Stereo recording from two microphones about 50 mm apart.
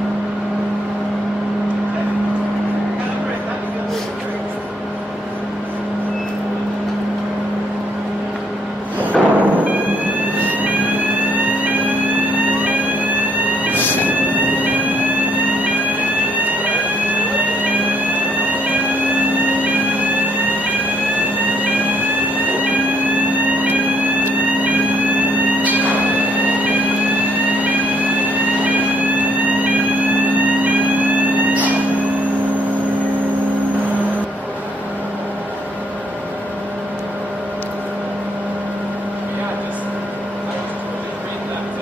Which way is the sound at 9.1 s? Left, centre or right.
Centre.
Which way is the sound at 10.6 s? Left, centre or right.
Right.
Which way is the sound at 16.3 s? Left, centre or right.
Right.